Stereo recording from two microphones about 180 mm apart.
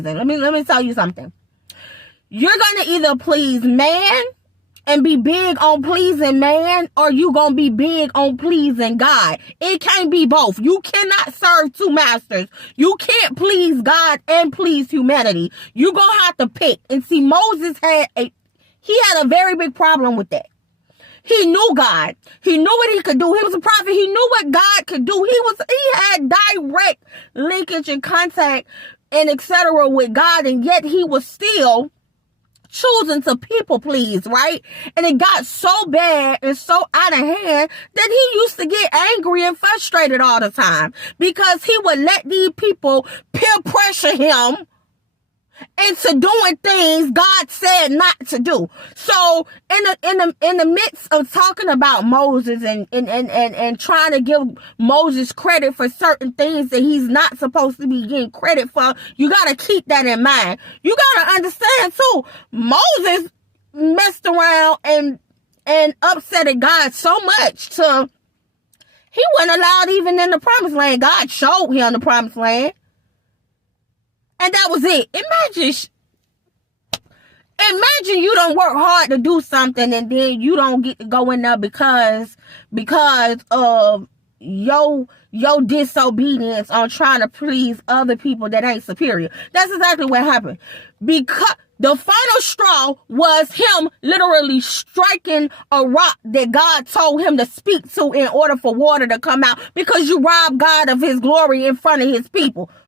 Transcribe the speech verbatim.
Let me, let me tell you something. You're going to either please man and be big on pleasing man, or you going to be big on pleasing God. It can't be both. You cannot serve two masters. You can't please God and please humanity. You're going to have to pick. And see, Moses had a, he had a very big problem with that. He knew God. He knew what he could do. He was a prophet. He knew what God could do. He was, he had direct linkage and contact and et cetera with God, and yet he was still choosing to people please, right? And it got so bad and so out of hand that he used to get angry and frustrated all the time because he would let these people peer pressure him into doing things God said not to do. So in the in the in the midst of talking about Moses and and and and, and trying to give Moses credit for certain things that he's not supposed to be getting credit for, you gotta keep that in mind. You gotta understand too, Moses messed around and and upset God so much to he wasn't allowed even in the promised land. God showed him the promised land. And that was it. Imagine, imagine you don't work hard to do something and then you don't get to go in there because, because of your, your disobedience on trying to please other people that ain't superior. That's exactly what happened. Because the final straw was him literally striking a rock that God told him to speak to in order for water to come out, because you robbed God of his glory in front of his people.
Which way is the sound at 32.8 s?
25° left (ahead or behind).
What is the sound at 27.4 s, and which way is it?
A woman's voice, 25° left (ahead or behind).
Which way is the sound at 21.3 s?
20° left (ahead or behind).